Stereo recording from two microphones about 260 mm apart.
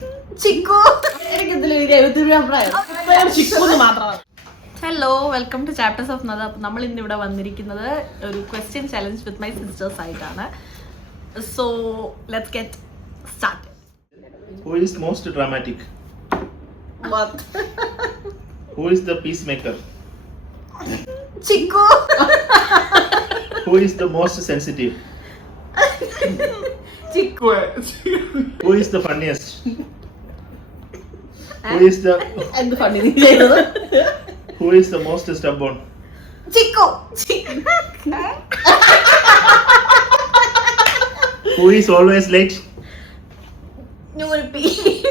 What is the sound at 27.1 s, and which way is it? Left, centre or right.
A woman's voice, centre.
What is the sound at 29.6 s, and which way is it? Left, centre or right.
Speech, centre.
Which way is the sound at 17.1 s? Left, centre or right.
Centre.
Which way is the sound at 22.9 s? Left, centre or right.
Centre.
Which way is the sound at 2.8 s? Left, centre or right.
Centre.